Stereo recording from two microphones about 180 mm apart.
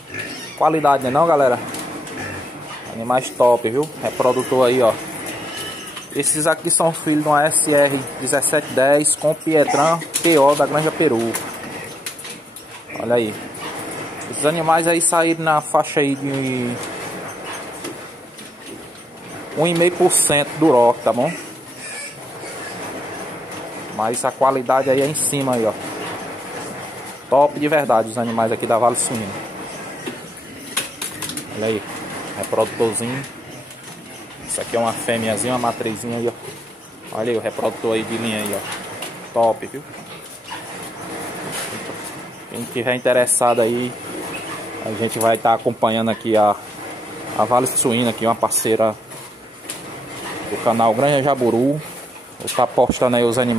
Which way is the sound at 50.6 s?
20° right (ahead or behind).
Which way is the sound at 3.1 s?
15° right (ahead or behind).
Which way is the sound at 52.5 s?
20° right (ahead or behind).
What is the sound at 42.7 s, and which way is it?
Speech, 10° right (ahead or behind).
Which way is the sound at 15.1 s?
20° right (ahead or behind).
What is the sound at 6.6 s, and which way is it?
Speech, 15° right (ahead or behind).